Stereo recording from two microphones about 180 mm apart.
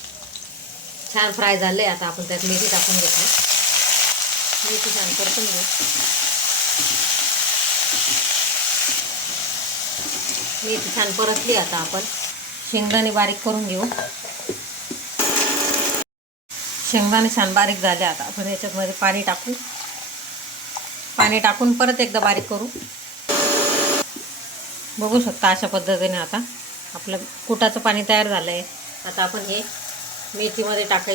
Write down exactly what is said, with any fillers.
छान फ्राय झाले. आता आपण त्यात मेथी टाकून घेतो. मेथी छान परतून घेऊ. मेथी छान परतली. आता आपण शेंगदाणे बारीक करून घेऊ. शेंगदाणे छान बारीक झाले. आता आपण याच्यामध्ये पाणी टाकू. पाणी टाकून परत एकदा बारीक करू. बघू शकता अशा पद्धतीने आता आपलं कुटाचं पाणी तयार झालं आहे. आता आपण हे मेथीमध्ये टाकायचं.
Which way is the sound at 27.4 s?
10° right (ahead or behind).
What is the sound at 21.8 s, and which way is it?
Speech, 10° right (ahead or behind).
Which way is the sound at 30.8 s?
20° right (ahead or behind).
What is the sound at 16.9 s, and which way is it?
Speech, 15° right (ahead or behind).